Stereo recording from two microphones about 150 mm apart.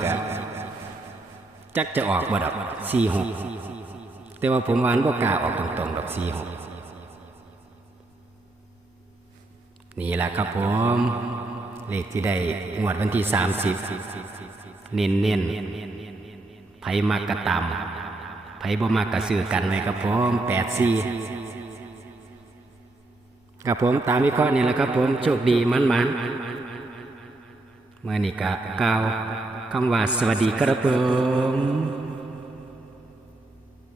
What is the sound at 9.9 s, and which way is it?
A man's voice, 10° right (ahead or behind).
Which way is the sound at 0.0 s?
15° right (ahead or behind).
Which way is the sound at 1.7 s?
15° right (ahead or behind).